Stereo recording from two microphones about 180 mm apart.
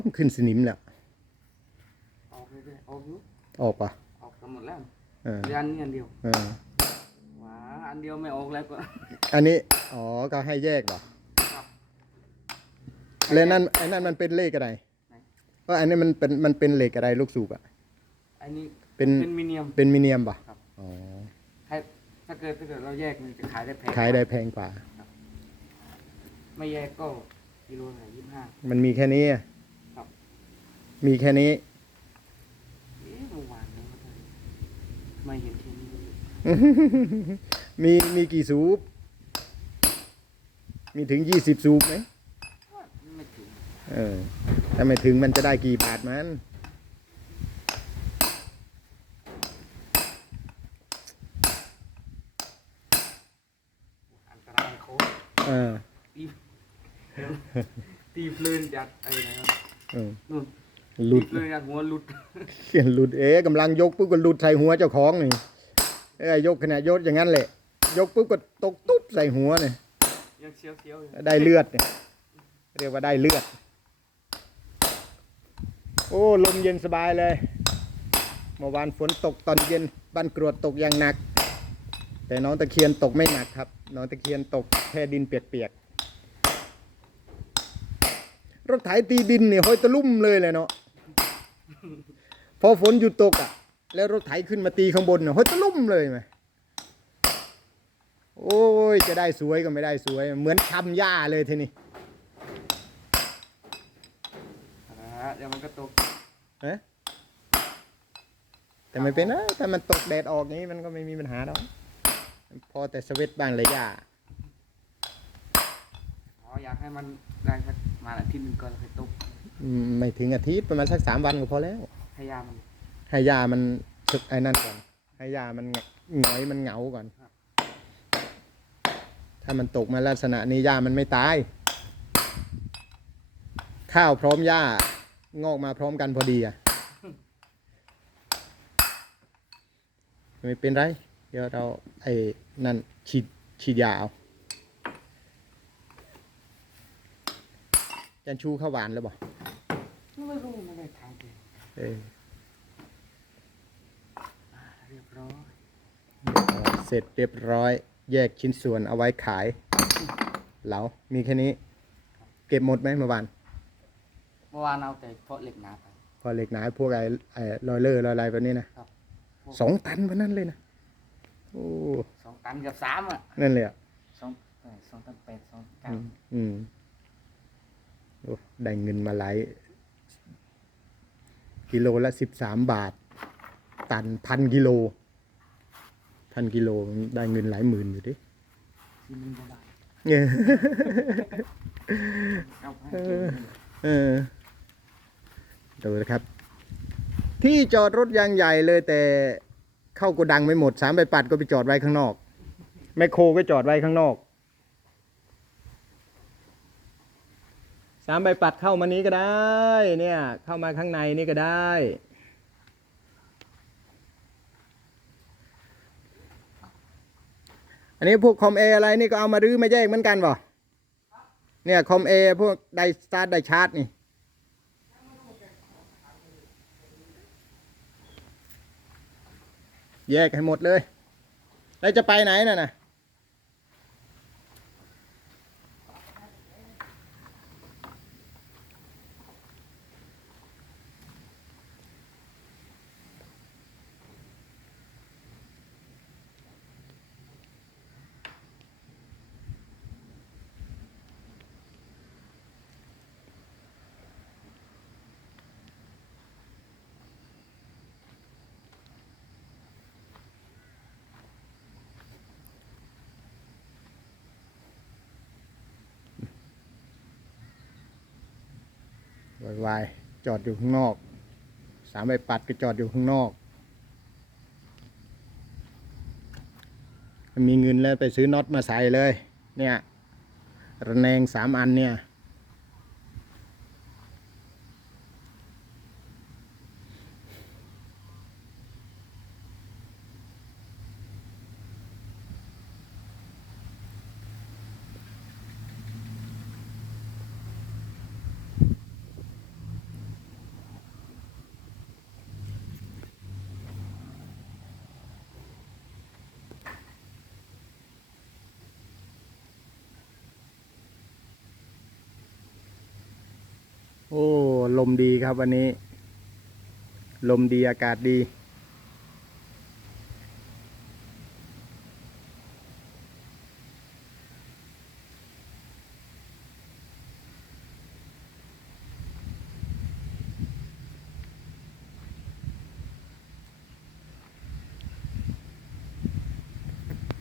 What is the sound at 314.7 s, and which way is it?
Speech, 20° right (ahead or behind).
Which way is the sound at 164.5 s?
Centre (ahead or behind).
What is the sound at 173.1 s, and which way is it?
Speech, 20° right (ahead or behind).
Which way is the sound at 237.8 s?
25° right (ahead or behind).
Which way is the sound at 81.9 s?
20° right (ahead or behind).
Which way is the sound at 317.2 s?
10° right (ahead or behind).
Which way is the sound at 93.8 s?
25° right (ahead or behind).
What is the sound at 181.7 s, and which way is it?
Speech, 20° right (ahead or behind).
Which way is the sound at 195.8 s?
15° right (ahead or behind).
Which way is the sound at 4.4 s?
Centre (ahead or behind).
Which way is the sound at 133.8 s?
25° right (ahead or behind).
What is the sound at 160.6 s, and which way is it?
Speech, 20° right (ahead or behind).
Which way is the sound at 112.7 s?
25° right (ahead or behind).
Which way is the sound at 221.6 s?
20° right (ahead or behind).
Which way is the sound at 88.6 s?
20° right (ahead or behind).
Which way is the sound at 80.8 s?
20° right (ahead or behind).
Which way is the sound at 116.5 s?
Centre (ahead or behind).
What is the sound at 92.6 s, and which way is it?
Hammer, 25° right (ahead or behind).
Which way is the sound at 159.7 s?
Centre (ahead or behind).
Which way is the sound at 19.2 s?
5° right (ahead or behind).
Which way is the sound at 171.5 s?
20° right (ahead or behind).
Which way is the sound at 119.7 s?
25° right (ahead or behind).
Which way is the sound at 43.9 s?
15° right (ahead or behind).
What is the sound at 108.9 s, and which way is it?
Hammer, 25° right (ahead or behind).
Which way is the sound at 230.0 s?
30° right (ahead or behind).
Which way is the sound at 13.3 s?
25° right (ahead or behind).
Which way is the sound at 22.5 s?
5° left (ahead or behind).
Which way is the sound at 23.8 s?
20° right (ahead or behind).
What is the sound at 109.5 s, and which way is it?
Cutlery, 20° right (ahead or behind).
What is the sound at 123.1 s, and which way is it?
Speech, 25° right (ahead or behind).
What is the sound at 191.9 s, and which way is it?
Speech, 20° right (ahead or behind).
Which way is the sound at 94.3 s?
25° right (ahead or behind).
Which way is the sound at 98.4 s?
20° right (ahead or behind).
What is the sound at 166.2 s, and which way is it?
Speech, 15° right (ahead or behind).